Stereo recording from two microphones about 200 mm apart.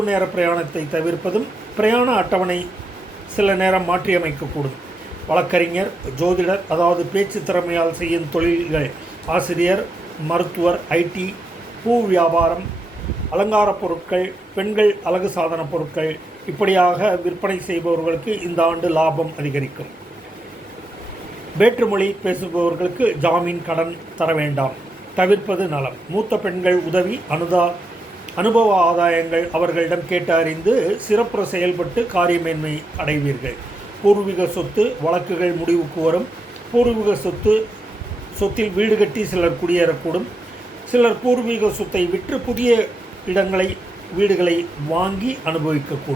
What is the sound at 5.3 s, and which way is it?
Speech, 5° right (ahead or behind).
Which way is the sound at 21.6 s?
5° right (ahead or behind).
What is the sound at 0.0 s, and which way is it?
Speech, 5° right (ahead or behind).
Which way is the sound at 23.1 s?
5° right (ahead or behind).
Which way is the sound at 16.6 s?
5° right (ahead or behind).